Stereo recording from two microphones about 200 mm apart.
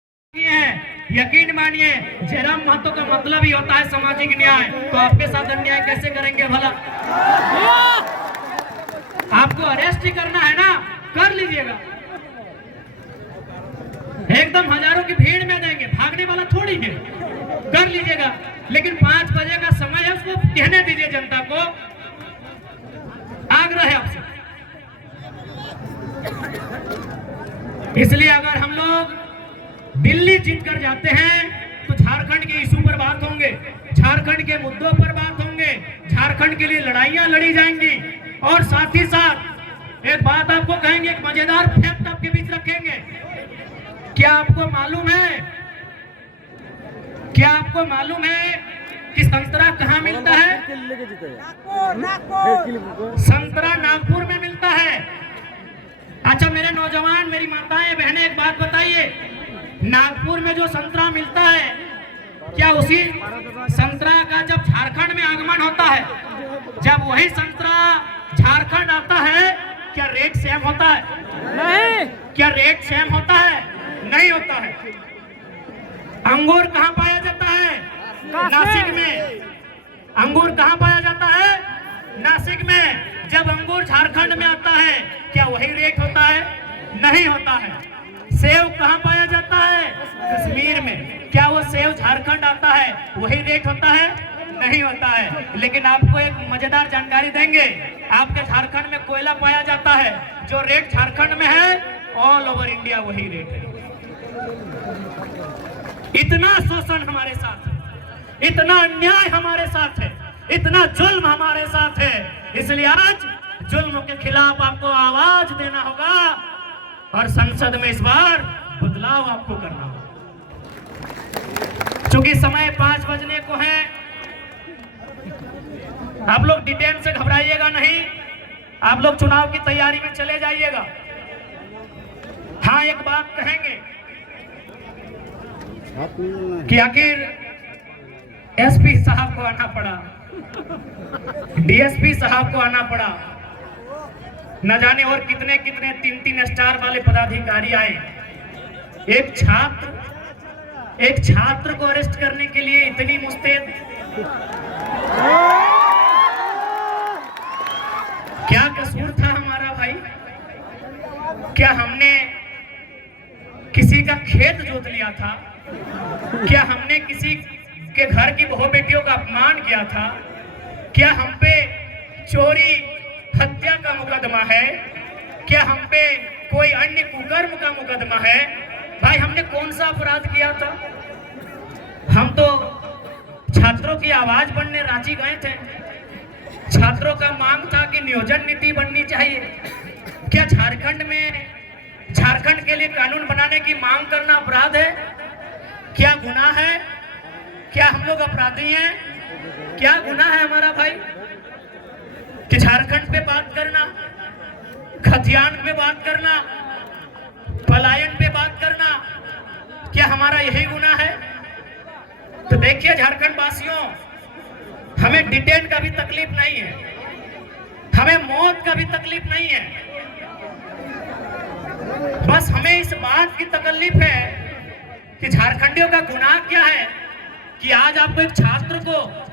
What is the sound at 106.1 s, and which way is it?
A man's voice, 55° right (ahead or behind).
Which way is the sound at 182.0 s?
50° right (ahead or behind).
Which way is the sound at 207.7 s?
50° right (ahead or behind).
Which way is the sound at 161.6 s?
50° right (ahead or behind).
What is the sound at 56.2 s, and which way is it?
A man's voice, 50° right (ahead or behind).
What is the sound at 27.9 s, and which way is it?
A man's voice, 50° right (ahead or behind).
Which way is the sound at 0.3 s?
45° right (ahead or behind).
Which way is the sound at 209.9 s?
50° right (ahead or behind).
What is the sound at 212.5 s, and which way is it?
A man's voice, 50° right (ahead or behind).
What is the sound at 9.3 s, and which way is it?
Speech, 50° right (ahead or behind).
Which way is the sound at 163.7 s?
50° right (ahead or behind).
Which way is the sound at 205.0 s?
50° right (ahead or behind).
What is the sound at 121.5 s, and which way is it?
A man's voice, 45° right (ahead or behind).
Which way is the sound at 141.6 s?
50° right (ahead or behind).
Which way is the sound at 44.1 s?
50° right (ahead or behind).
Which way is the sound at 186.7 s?
50° right (ahead or behind).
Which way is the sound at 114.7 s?
55° right (ahead or behind).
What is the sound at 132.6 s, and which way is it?
A man's voice, 50° right (ahead or behind).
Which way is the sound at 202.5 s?
50° right (ahead or behind).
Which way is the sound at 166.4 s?
50° right (ahead or behind).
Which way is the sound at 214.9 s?
50° right (ahead or behind).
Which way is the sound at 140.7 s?
55° left (ahead or behind).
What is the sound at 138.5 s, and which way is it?
A man's voice, 50° right (ahead or behind).